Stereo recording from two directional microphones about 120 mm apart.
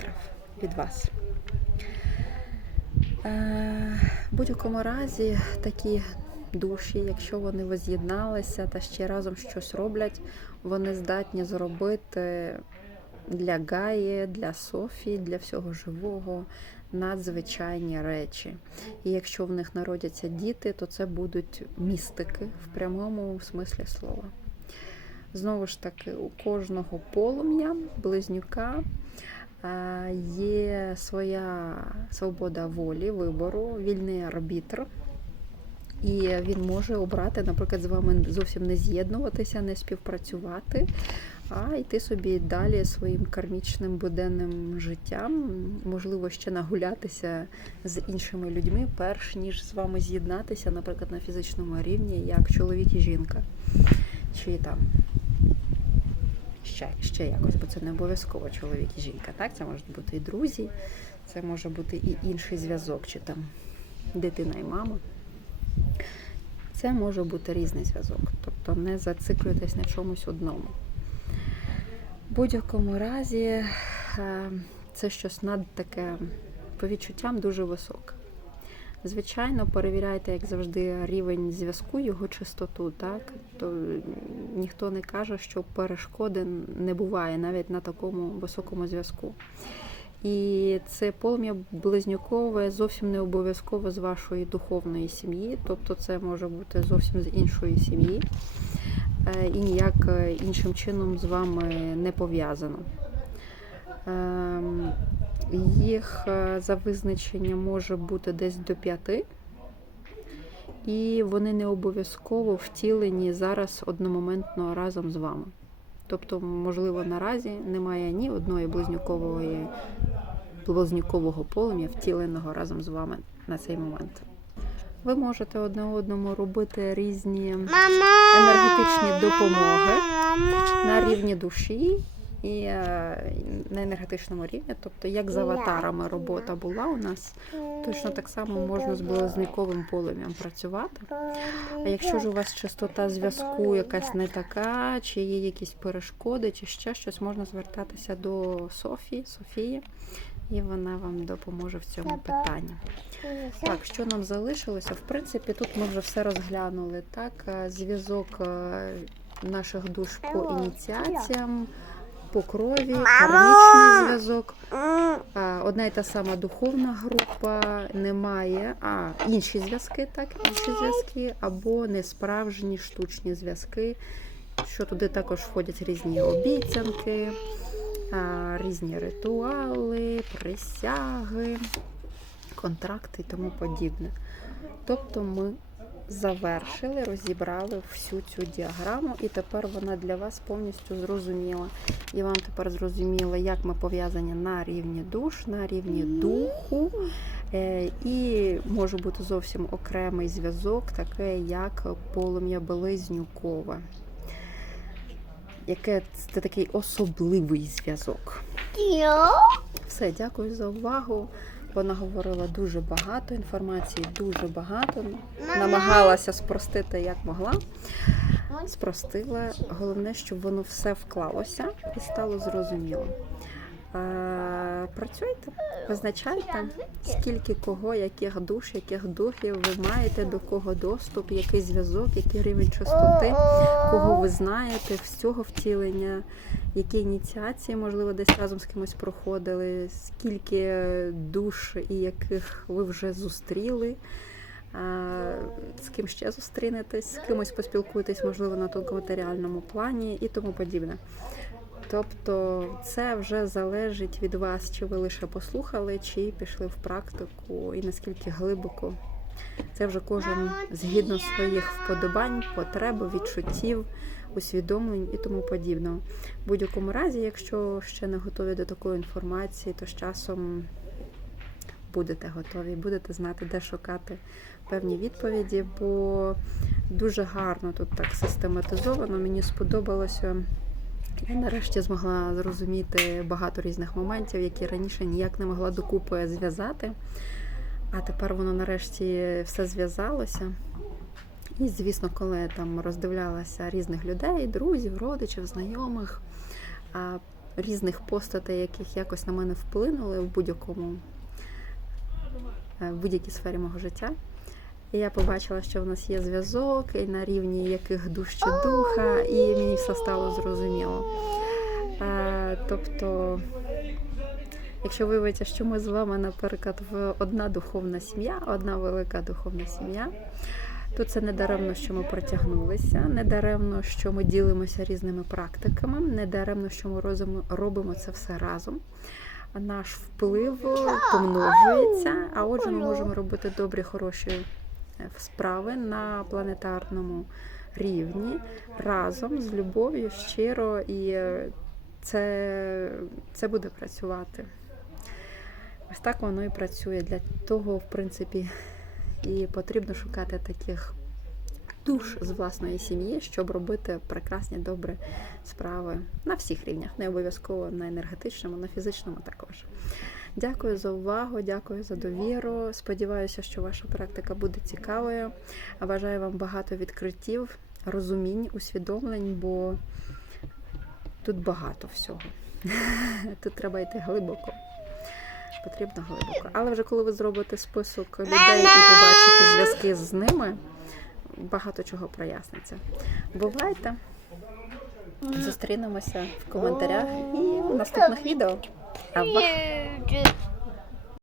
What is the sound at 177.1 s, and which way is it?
Speech, 20° left (ahead or behind).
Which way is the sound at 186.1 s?
20° left (ahead or behind).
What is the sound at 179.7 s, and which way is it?
Speech, 5° right (ahead or behind).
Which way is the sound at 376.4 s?
20° left (ahead or behind).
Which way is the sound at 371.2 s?
20° left (ahead or behind).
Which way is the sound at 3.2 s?
15° left (ahead or behind).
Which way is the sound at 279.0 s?
20° left (ahead or behind).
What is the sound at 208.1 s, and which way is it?
Speech, 5° left (ahead or behind).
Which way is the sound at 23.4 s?
20° left (ahead or behind).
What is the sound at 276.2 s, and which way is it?
Speech, 20° left (ahead or behind).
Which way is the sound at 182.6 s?
20° left (ahead or behind).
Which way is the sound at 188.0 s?
20° left (ahead or behind).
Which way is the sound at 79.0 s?
20° left (ahead or behind).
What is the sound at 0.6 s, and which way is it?
Speech, 10° left (ahead or behind).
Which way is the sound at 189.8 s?
20° left (ahead or behind).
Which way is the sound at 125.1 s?
15° left (ahead or behind).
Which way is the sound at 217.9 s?
20° left (ahead or behind).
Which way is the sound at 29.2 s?
20° left (ahead or behind).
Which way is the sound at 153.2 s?
15° left (ahead or behind).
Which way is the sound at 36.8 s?
20° left (ahead or behind).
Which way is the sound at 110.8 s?
15° left (ahead or behind).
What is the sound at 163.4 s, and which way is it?
Speech, 20° left (ahead or behind).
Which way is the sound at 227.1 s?
20° left (ahead or behind).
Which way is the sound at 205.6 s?
20° left (ahead or behind).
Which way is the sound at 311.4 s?
20° left (ahead or behind).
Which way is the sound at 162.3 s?
25° left (ahead or behind).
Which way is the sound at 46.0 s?
20° left (ahead or behind).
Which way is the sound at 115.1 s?
15° left (ahead or behind).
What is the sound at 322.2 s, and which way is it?
A woman's voice, 20° left (ahead or behind).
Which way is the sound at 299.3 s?
20° left (ahead or behind).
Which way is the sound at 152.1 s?
10° right (ahead or behind).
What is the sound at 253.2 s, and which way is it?
Speech, 20° left (ahead or behind).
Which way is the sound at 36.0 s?
15° left (ahead or behind).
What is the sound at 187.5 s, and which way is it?
A woman's voice, 5° left (ahead or behind).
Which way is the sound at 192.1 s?
25° left (ahead or behind).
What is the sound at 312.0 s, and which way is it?
A woman's voice, 20° left (ahead or behind).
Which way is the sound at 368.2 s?
20° left (ahead or behind).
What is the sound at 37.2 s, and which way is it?
Speech, 15° left (ahead or behind).